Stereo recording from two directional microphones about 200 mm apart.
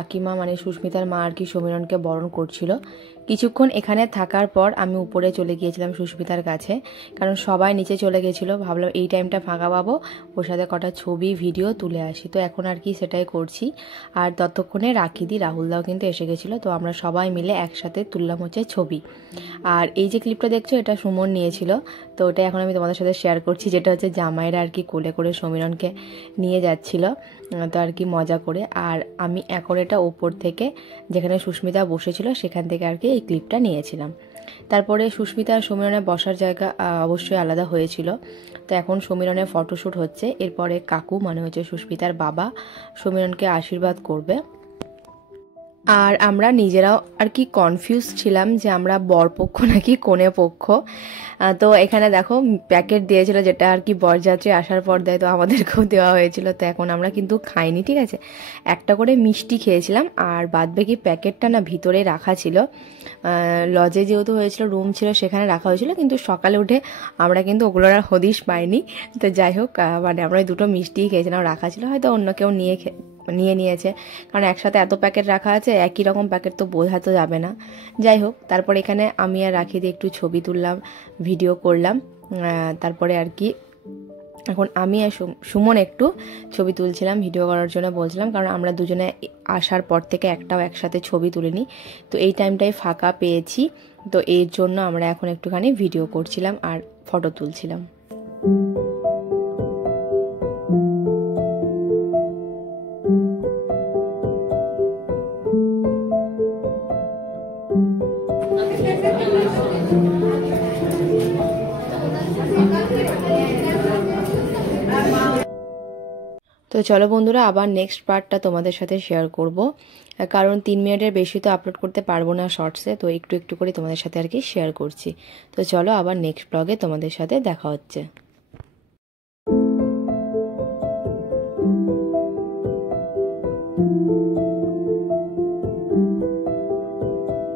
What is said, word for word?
কাকিমা মানে সুস্মিতার মা আর কি সমীরণকে বরণ করছিল। কিছুক্ষণ এখানে থাকার পর আমি উপরে চলে গিয়েছিলাম সুস্মিতার কাছে, কারণ সবাই নিচে চলে গেছিলো। ভাবলাম এই টাইমটা ফাঁকা পাবো, ওর সাথে কটা ছবি ভিডিও তুলে আসি। তো এখন আর কি সেটাই করছি। আর ততক্ষণে রাখিদি রাহুলদাও কিন্তু এসে গেছিলো, তো আমরা সবাই মিলে একসাথে তুললাম হচ্ছে ছবি। আর এই যে ক্লিপটা দেখছো এটা সুমন নিয়েছিল, তো ওটা এখন আমি তোমাদের সাথে শেয়ার করছি, যেটা হচ্ছে জামাইরা আর কি কোলে করে সমীরণকে নিয়ে যাচ্ছিল, তো আর কি মজা করে। আর আমি এখন এটা ওপর থেকে যেখানে সুস্মিতা বসেছিল সেখান থেকে আর কি এই ক্লিপটা নিয়েছিলাম। তারপরে সুস্মিতা আর সমীরণের বসার জায়গা অবশ্যই আলাদা হয়েছিল। তো এখন সমীরণের ফটোশ্যুট হচ্ছে। এরপরে কাকু মানে হচ্ছে সুস্মিতার বাবা সমীরণকে আশীর্বাদ করবে। আর আমরা নিজেরাও আর কি কনফিউজ ছিলাম যে আমরা বরপক্ষ নাকি কনে পক্ষ। তো এখানে দেখো প্যাকেট দিয়েছিল, যেটা আর কি বরযাত্রী আসার পর দেয়, তো আমাদেরকেও দেওয়া হয়েছিল। তো এখন আমরা কিন্তু খাইনি, ঠিক আছে, একটা করে মিষ্টি খেয়েছিলাম। আর বাদ বাকি প্যাকেটটা না ভিতরে রাখা ছিল, লজে যেহেতু হয়েছিল রুম ছিল সেখানে রাখা হয়েছিল, কিন্তু সকালে উঠে আমরা কিন্তু ওগুলোর আর হদিশ পাইনি। তো যাই হোক, মানে আমরা দুটো মিষ্টিই খেয়েছিলাম, রাখা ছিল, হয়তো অন্য কেউ নিয়ে নিয়ে নিয়েছে, কারণ একসাথে এত প্যাকেট রাখা আছে, একই রকম প্যাকেট তো বোঝা তো যাবে না। যাই হোক, তারপর এখানে আমি আর রাখিদি একটু ছবি তুললাম, ভিডিও করলাম। তারপরে আর কি এখন আমি আর সুমন একটু ছবি তুলছিলাম, ভিডিও করার জন্য বলছিলাম, কারণ আমরা দুজনে আসার পর থেকে একটাও একসাথে ছবি তুলিনি। তো এই টাইমটাই ফাঁকা পেয়েছি, তো এর জন্য আমরা এখন একটুখানি ভিডিও করছিলাম আর ফটো তুলছিলাম। তো চলো বন্ধুরা, আবার নেক্সট পার্টটা তোমাদের সাথে শেয়ার করব, কারণ তিন মিনিটের বেশি তো আপলোড করতে পারবো না শর্টসে, তো একটু একটু করে তোমাদের সাথে আর কি শেয়ার করছি। তো চলো আবার নেক্সট ব্লগে তোমাদের সাথে দেখা হচ্ছে।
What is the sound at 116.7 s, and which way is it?
Speech, 35° right (ahead or behind).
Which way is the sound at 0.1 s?
25° right (ahead or behind).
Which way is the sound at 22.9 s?
30° right (ahead or behind).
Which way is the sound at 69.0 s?
40° right (ahead or behind).